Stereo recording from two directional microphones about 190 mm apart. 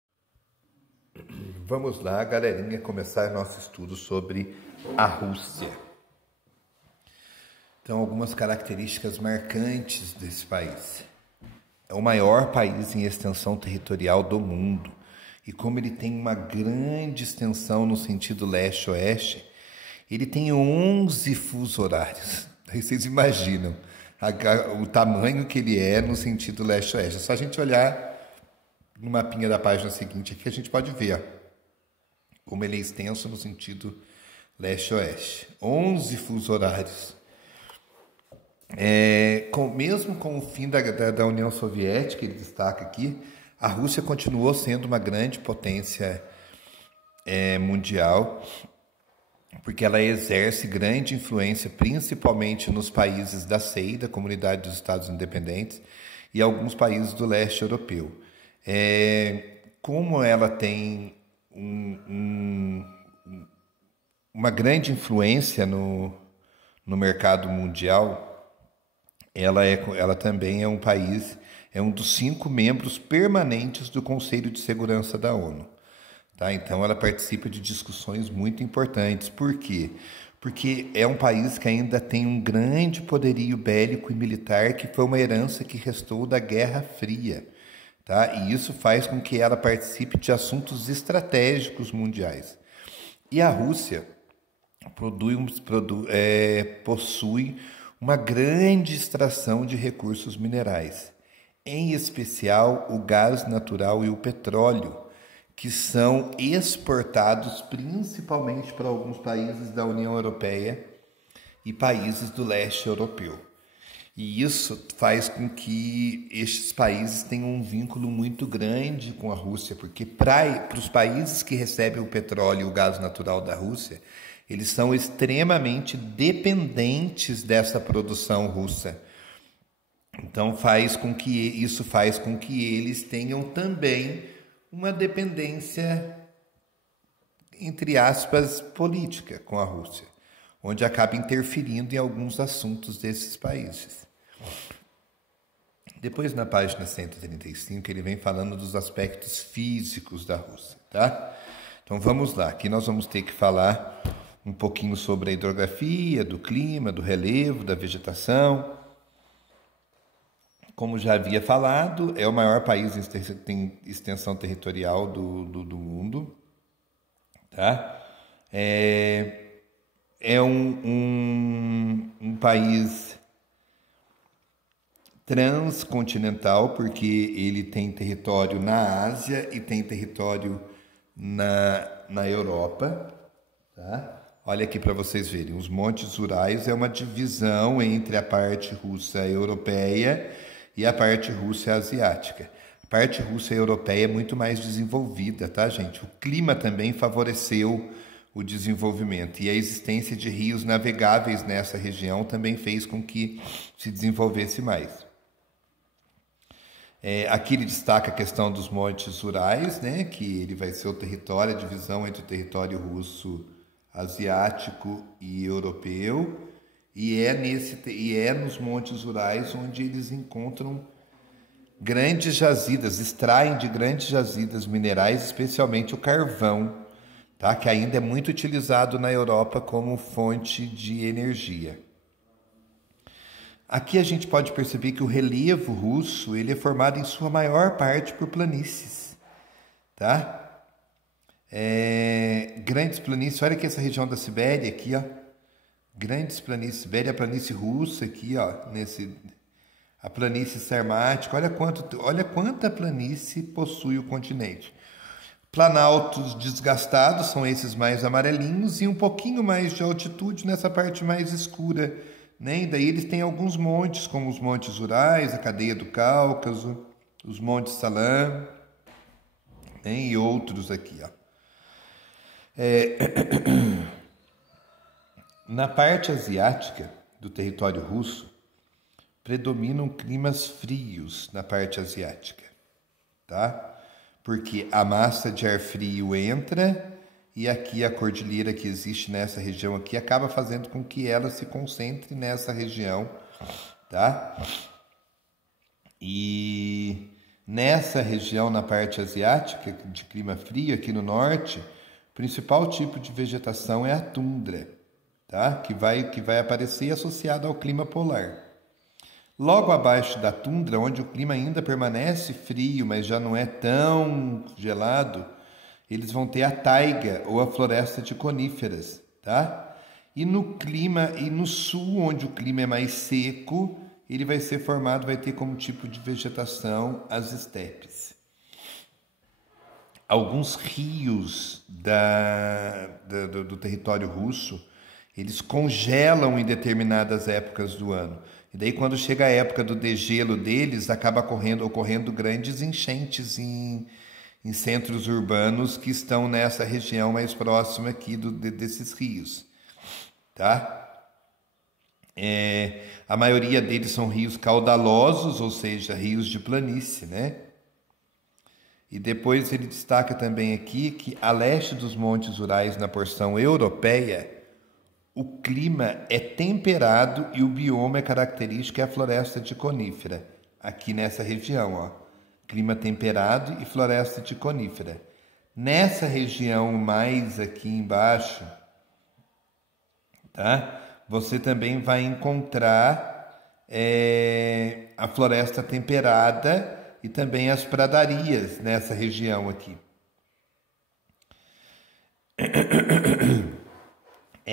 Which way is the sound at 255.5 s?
45° right (ahead or behind).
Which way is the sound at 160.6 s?
30° right (ahead or behind).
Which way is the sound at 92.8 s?
40° right (ahead or behind).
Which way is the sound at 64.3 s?
40° right (ahead or behind).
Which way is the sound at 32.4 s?
45° right (ahead or behind).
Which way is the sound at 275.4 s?
35° right (ahead or behind).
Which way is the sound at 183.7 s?
30° right (ahead or behind).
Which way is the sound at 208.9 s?
35° right (ahead or behind).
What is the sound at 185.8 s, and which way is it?
A man's voice, 40° right (ahead or behind).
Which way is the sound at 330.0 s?
35° right (ahead or behind).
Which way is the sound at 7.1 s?
50° right (ahead or behind).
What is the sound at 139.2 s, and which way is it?
Speech, 40° right (ahead or behind).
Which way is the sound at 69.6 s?
40° right (ahead or behind).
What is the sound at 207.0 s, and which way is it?
A man's voice, 40° right (ahead or behind).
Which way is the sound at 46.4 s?
45° right (ahead or behind).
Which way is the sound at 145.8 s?
50° right (ahead or behind).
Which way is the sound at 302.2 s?
35° right (ahead or behind).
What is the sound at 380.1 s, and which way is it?
A man's voice, 40° right (ahead or behind).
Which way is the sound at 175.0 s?
40° right (ahead or behind).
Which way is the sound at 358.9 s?
45° right (ahead or behind).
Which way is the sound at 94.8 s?
40° right (ahead or behind).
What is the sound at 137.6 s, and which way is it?
Speech, 50° right (ahead or behind).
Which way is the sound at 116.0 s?
45° right (ahead or behind).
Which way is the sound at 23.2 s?
40° right (ahead or behind).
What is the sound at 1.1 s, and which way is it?
A man's voice, 5° right (ahead or behind).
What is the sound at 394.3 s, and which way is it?
Dog, 40° right (ahead or behind).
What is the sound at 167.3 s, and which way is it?
Mantra, 35° right (ahead or behind).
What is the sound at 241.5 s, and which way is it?
A man's voice, 40° right (ahead or behind).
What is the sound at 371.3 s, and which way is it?
Speech, 35° right (ahead or behind).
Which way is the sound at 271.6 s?
40° right (ahead or behind).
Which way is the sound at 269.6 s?
45° right (ahead or behind).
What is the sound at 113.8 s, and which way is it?
Speech, 40° right (ahead or behind).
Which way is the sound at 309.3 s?
40° right (ahead or behind).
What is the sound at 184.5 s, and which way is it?
A man's voice, 45° right (ahead or behind).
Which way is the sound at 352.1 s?
40° right (ahead or behind).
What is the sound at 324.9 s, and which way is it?
A man's voice, 35° right (ahead or behind).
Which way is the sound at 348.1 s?
40° right (ahead or behind).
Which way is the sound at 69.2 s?
45° right (ahead or behind).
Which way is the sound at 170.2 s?
35° right (ahead or behind).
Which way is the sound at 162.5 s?
35° right (ahead or behind).